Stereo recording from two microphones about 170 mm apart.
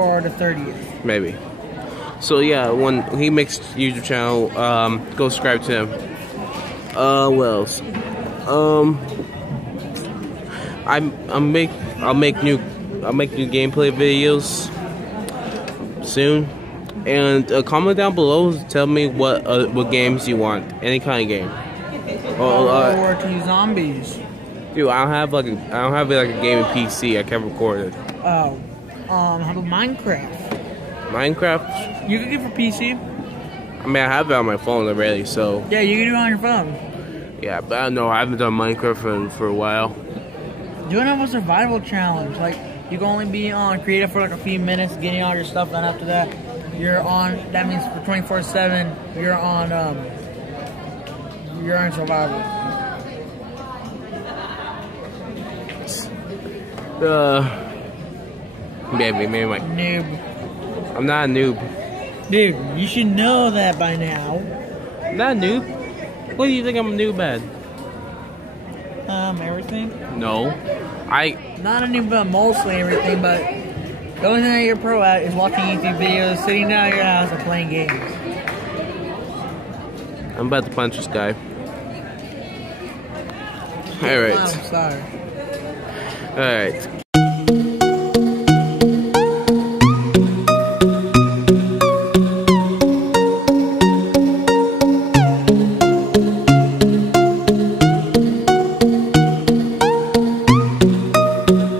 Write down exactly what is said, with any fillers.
or the thirtieth. Maybe. So yeah, when he makes YouTube channel, um, go subscribe to him. Uh, what else? Um, I'm I'm make I'll make new I'll make new gameplay videos soon, and uh, comment down below. Tell me what uh, what games you want, any kind of game. Or uh, World War Two Zombies. Dude, I don't have like a, I don't have like a gaming P C. I can't record it. Oh, um, how about Minecraft? Minecraft? You can get for P C. I mean, I have it on my phone already, so. Yeah, you can do it on your phone. Yeah, but I don't know. I haven't done Minecraft for, for a while. Doing it a survival challenge. Like, you can only be on creative for like a few minutes, getting all your stuff done. After that, you're on. That means for twenty-four seven, you're on. Um, you're on survival. Uh. Maybe, maybe my noob. I'm not a noob. Dude, you should know that by now. I'm not a noob? What do you think I'm a noob at? Um, everything? No. I... Not a noob, but mostly everything, but the only thing that you're pro at is watching YouTube videos, sitting down at your house and playing games. I'm about to punch this guy. Alright. I'm sorry. Alright.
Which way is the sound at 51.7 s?
55° right (ahead or behind).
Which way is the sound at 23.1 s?
65° right (ahead or behind).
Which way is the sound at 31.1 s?
5° right (ahead or behind).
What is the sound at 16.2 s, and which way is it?
Speech, centre (ahead or behind).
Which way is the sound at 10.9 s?
Centre (ahead or behind).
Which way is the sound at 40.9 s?
60° right (ahead or behind).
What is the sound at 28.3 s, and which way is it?
A woman's voice, 65° right (ahead or behind).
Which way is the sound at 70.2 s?
5° left (ahead or behind).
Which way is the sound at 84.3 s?
65° right (ahead or behind).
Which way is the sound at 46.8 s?
50° right (ahead or behind).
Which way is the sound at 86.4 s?
5° left (ahead or behind).